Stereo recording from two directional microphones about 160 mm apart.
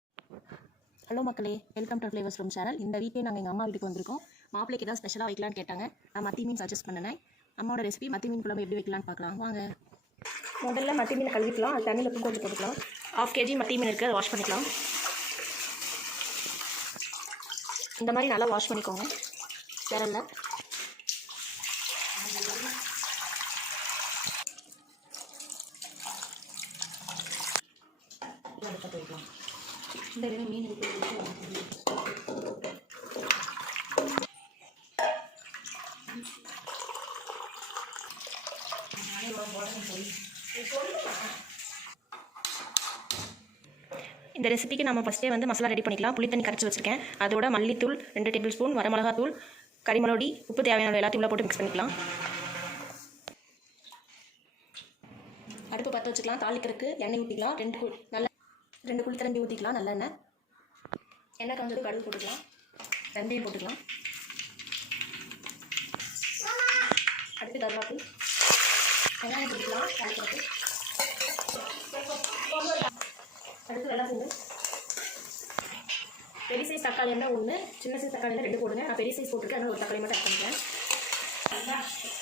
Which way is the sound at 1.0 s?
75° left (ahead or behind).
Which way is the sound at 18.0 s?
20° left (ahead or behind).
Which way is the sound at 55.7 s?
80° left.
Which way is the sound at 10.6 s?
25° left (ahead or behind).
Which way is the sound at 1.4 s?
90° left.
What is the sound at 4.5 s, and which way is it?
A woman's voice, 75° left (ahead or behind).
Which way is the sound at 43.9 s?
Centre (ahead or behind).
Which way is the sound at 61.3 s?
60° left (ahead or behind).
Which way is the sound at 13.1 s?
Centre (ahead or behind).